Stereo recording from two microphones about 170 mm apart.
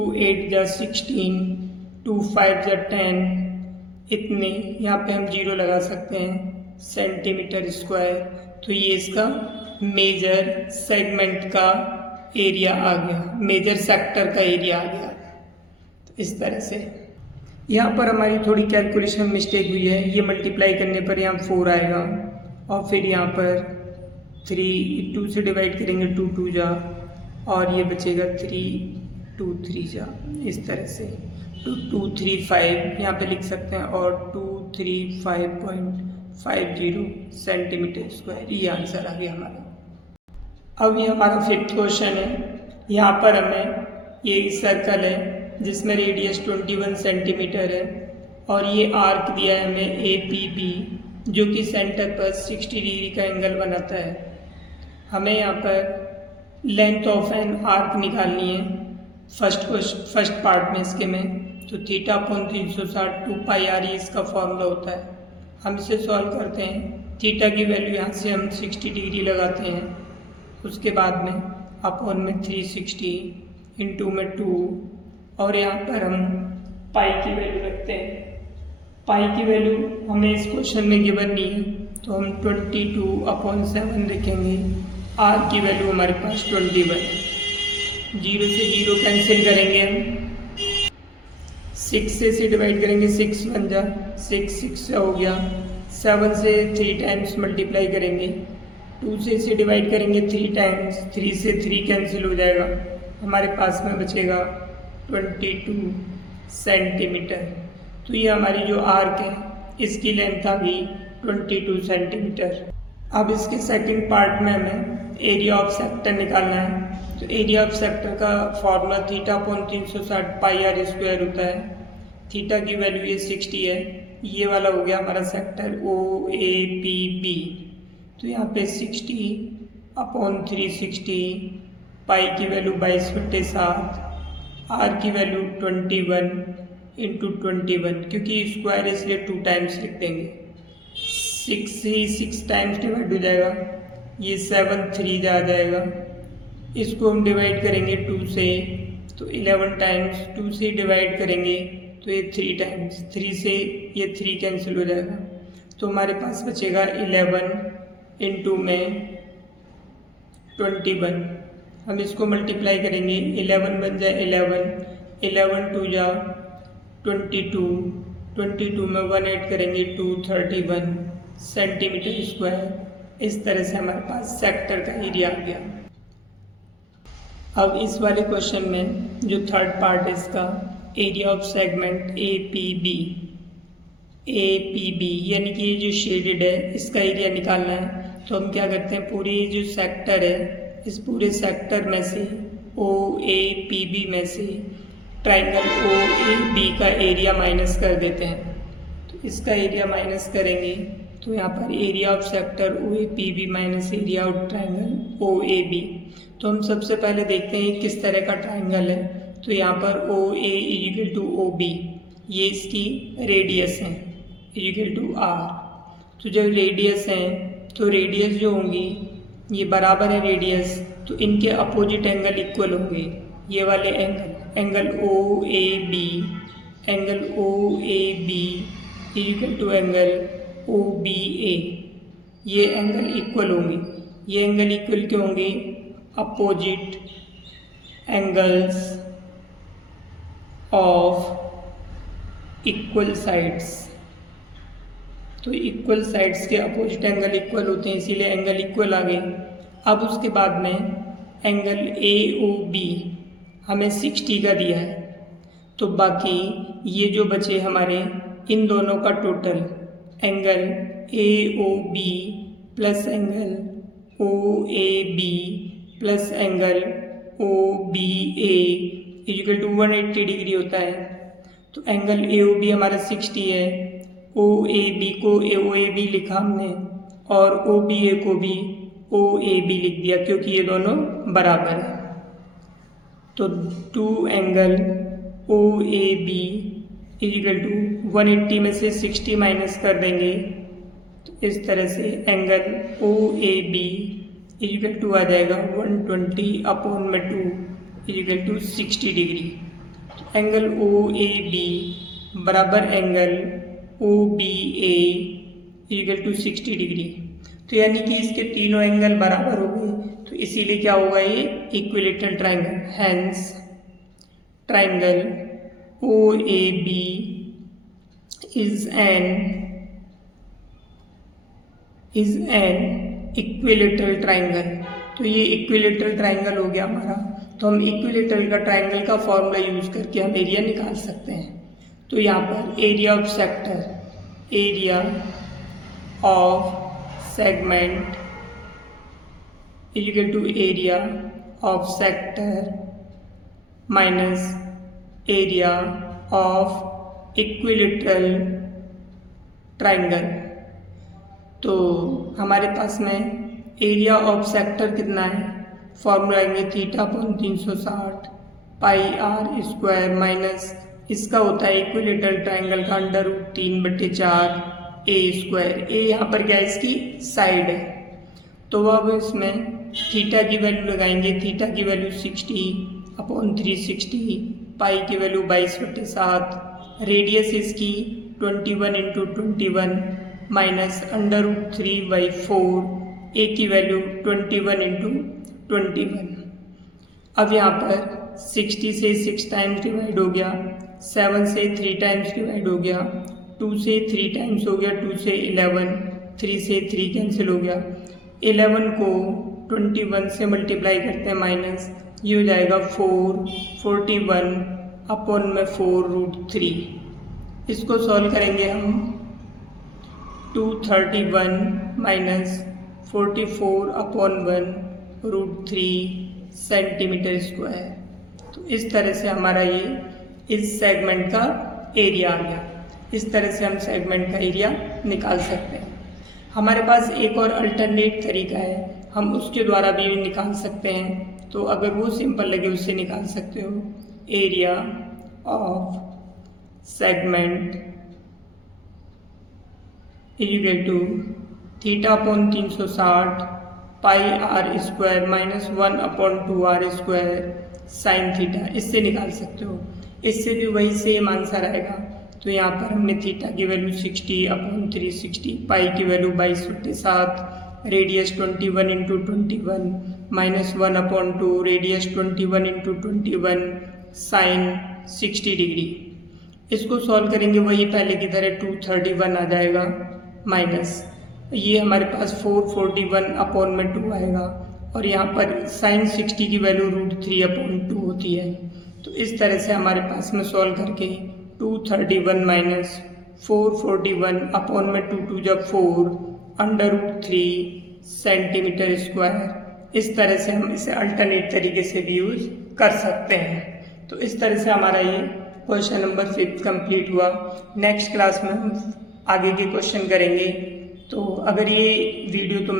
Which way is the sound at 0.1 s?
30° right (ahead or behind).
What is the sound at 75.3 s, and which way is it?
A man's voice, 30° right (ahead or behind).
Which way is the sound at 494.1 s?
20° right (ahead or behind).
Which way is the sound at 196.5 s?
30° right (ahead or behind).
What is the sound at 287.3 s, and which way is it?
A man's voice, 30° right (ahead or behind).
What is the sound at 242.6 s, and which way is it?
A woman's voice, 35° right (ahead or behind).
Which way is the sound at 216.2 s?
30° right (ahead or behind).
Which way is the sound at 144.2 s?
30° right (ahead or behind).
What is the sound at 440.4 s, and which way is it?
A man's voice, 30° right (ahead or behind).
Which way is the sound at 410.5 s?
30° right (ahead or behind).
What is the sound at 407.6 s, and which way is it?
A man's voice, 25° right (ahead or behind).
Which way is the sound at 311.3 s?
25° right (ahead or behind).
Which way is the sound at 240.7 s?
35° right (ahead or behind).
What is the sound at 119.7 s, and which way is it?
A man's voice, 25° right (ahead or behind).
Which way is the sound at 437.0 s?
30° right (ahead or behind).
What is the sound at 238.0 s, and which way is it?
A man's voice, 35° right (ahead or behind).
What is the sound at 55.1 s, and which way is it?
A man's voice, 30° right (ahead or behind).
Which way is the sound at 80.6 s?
25° right (ahead or behind).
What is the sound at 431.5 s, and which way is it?
A man's voice, 30° right (ahead or behind).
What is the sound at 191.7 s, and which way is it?
Speech, 30° right (ahead or behind).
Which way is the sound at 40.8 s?
25° right (ahead or behind).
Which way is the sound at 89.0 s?
25° right (ahead or behind).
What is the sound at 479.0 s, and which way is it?
A woman's voice, 25° right (ahead or behind).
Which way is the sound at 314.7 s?
25° right (ahead or behind).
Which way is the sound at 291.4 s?
30° right (ahead or behind).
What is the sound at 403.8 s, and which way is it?
Speech, 25° right (ahead or behind).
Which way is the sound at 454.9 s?
30° right (ahead or behind).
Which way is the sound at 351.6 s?
25° right (ahead or behind).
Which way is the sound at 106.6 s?
25° right (ahead or behind).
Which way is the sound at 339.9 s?
30° right (ahead or behind).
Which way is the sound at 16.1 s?
25° right (ahead or behind).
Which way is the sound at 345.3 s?
25° right (ahead or behind).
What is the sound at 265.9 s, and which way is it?
A man's voice, 30° right (ahead or behind).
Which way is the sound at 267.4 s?
30° right (ahead or behind).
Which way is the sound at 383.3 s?
25° right (ahead or behind).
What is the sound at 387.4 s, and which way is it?
Speech, 25° right (ahead or behind).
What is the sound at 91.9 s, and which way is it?
A man's voice, 25° right (ahead or behind).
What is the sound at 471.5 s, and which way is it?
A man's voice, 25° right (ahead or behind).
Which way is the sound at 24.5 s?
25° right (ahead or behind).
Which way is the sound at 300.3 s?
30° right (ahead or behind).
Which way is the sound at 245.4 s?
35° right (ahead or behind).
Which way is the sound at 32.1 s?
25° right (ahead or behind).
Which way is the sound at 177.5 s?
25° right (ahead or behind).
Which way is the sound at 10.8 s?
30° right (ahead or behind).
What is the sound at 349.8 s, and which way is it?
A man's voice, 25° right (ahead or behind).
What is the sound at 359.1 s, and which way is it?
Speech, 25° right (ahead or behind).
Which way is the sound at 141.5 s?
30° right (ahead or behind).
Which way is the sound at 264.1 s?
30° right (ahead or behind).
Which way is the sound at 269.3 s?
30° right (ahead or behind).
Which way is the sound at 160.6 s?
25° right (ahead or behind).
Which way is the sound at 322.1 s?
25° right (ahead or behind).